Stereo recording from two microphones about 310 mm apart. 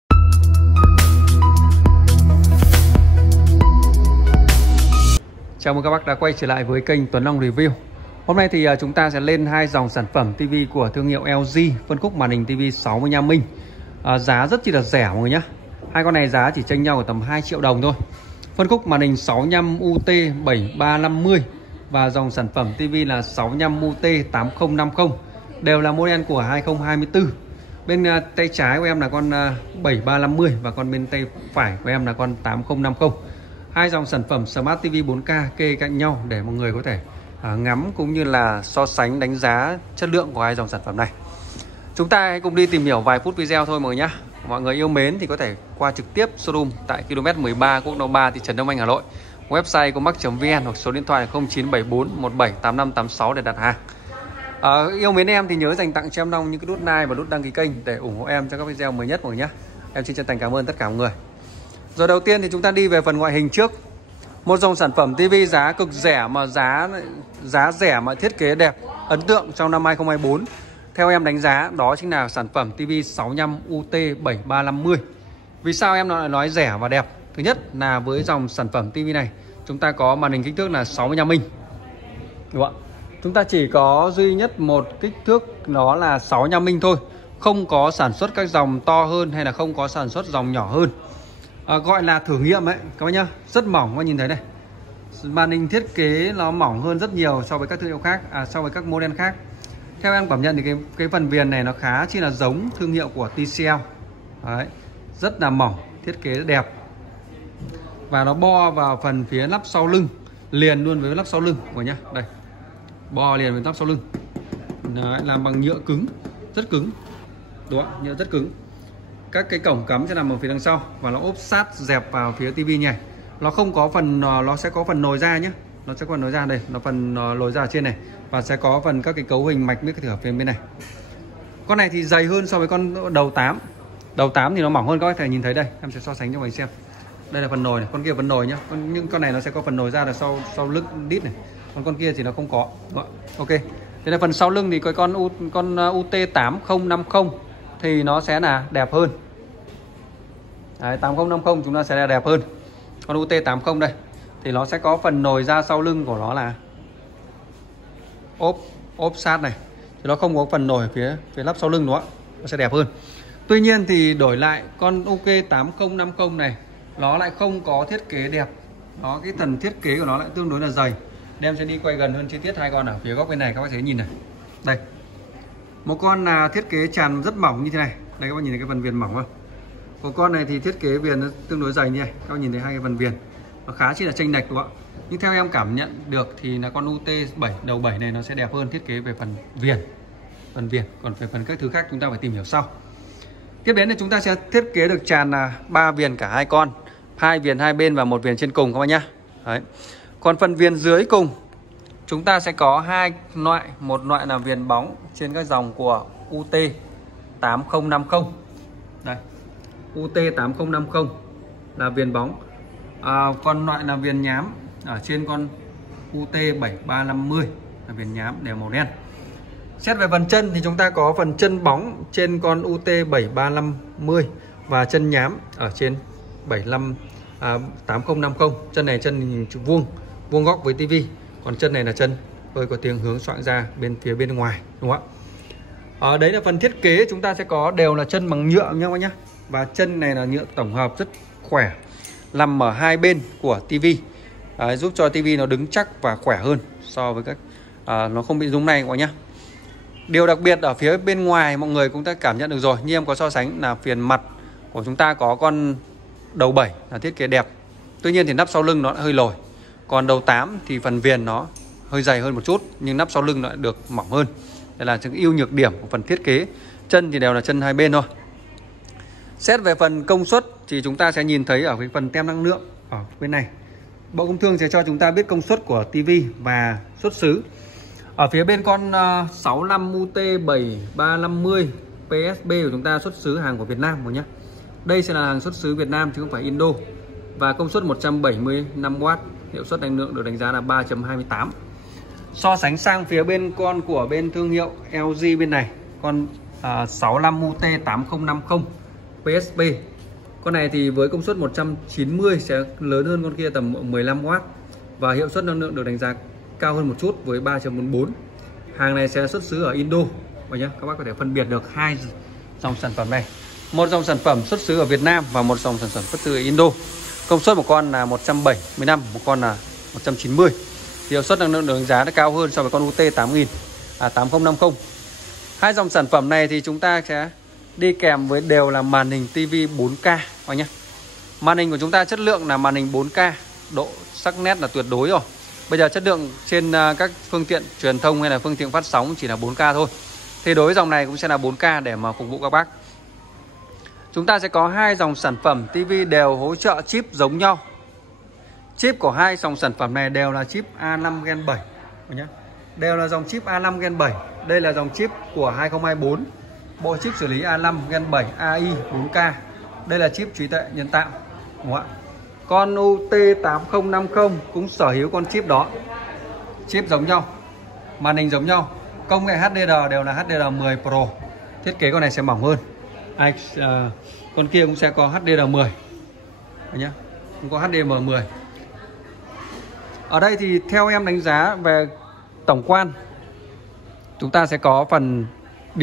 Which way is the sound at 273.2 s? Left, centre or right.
Centre.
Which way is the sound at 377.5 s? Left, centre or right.
Centre.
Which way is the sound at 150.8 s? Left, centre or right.
Centre.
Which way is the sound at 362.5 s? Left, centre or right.
Centre.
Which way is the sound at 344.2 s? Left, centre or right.
Centre.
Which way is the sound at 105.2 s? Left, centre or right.
Centre.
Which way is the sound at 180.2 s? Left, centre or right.
Centre.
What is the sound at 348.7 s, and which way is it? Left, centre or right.
A man's voice, centre.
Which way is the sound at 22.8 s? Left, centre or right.
Centre.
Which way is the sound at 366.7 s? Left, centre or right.
Centre.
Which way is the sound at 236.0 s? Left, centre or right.
Centre.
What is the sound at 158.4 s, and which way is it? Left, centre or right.
Speech, centre.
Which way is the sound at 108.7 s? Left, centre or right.
Centre.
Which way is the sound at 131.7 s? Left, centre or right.
Centre.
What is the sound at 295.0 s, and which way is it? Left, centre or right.
A man's voice, centre.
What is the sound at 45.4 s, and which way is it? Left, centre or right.
Speech, centre.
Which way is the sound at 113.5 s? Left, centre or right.
Centre.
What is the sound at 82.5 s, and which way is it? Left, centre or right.
A man's voice, centre.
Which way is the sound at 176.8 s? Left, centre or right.
Centre.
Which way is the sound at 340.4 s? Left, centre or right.
Centre.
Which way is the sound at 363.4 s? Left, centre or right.
Centre.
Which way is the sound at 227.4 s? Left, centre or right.
Centre.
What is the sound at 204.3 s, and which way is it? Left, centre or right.
A man's voice, centre.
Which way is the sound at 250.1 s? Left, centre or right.
Centre.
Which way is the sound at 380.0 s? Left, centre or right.
Centre.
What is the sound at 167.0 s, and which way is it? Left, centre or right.
A man's voice, centre.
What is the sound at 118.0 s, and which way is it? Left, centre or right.
A man's voice, centre.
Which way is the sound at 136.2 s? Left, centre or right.
Centre.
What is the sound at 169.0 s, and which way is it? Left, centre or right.
A man's voice, centre.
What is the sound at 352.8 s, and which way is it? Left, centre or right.
A man's voice, centre.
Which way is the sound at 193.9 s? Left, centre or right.
Centre.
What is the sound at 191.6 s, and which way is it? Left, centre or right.
Speech, centre.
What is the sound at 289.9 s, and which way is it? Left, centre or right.
A man's voice, centre.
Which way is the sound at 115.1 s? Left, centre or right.
Centre.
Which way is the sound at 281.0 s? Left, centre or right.
Centre.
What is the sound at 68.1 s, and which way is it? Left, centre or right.
A man's voice, centre.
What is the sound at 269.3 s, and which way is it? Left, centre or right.
A man's voice, centre.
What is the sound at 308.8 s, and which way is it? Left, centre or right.
A man's voice, centre.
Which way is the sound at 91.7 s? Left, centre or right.
Centre.